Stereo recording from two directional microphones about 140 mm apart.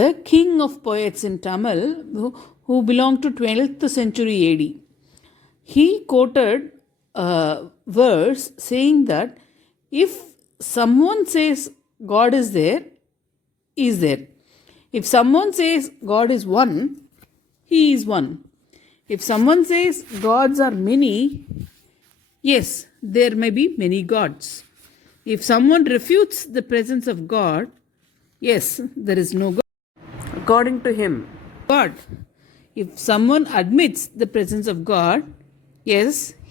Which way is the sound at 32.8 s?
50° left (ahead or behind).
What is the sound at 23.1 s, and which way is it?
A woman's voice, 75° left (ahead or behind).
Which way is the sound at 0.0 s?
45° left (ahead or behind).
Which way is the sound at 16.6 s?
30° left (ahead or behind).